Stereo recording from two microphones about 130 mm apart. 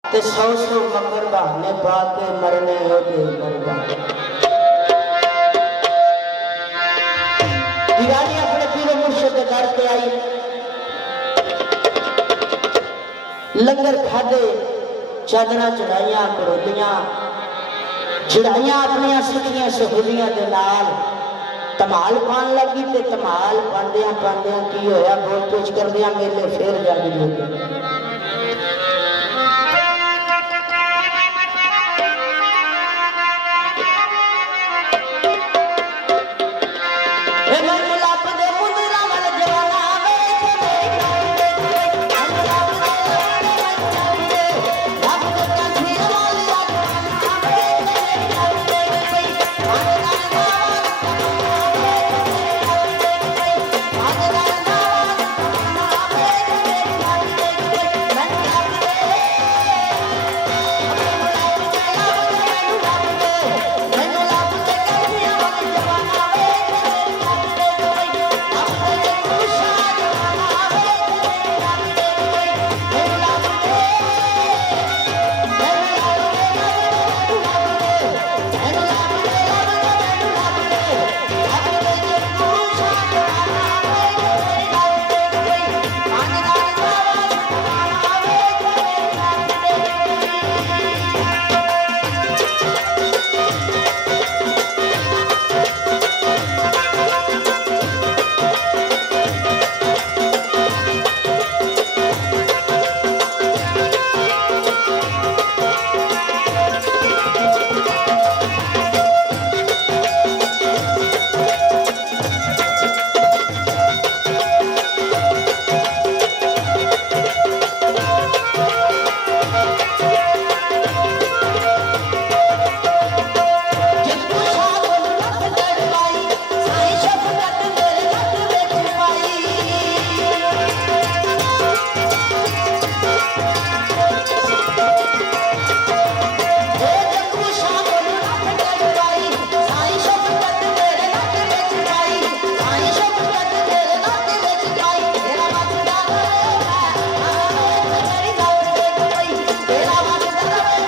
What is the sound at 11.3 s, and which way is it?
Music, 30° right (ahead or behind).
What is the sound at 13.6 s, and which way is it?
A man's voice, 30° right (ahead or behind).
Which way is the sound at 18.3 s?
30° right (ahead or behind).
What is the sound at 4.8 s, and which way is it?
Music, 30° right (ahead or behind).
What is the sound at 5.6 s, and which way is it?
Tabla, 30° right (ahead or behind).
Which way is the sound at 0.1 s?
30° right (ahead or behind).